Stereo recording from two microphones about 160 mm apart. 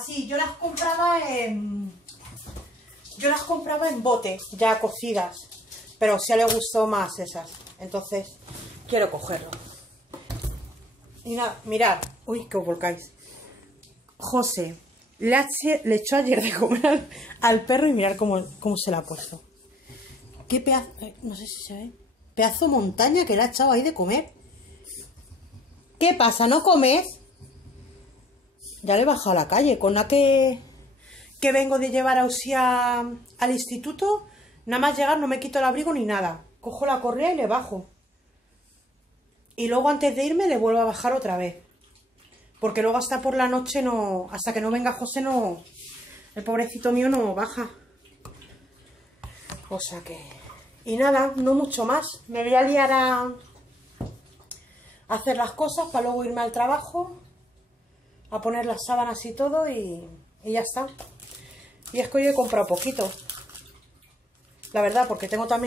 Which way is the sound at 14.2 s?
20° right (ahead or behind).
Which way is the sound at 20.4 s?
70° left (ahead or behind).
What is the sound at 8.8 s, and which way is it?
Speech, 40° right (ahead or behind).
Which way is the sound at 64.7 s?
Centre (ahead or behind).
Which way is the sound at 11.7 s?
Centre (ahead or behind).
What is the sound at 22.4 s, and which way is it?
A woman's voice, 65° left (ahead or behind).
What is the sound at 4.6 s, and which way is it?
Speech, centre (ahead or behind).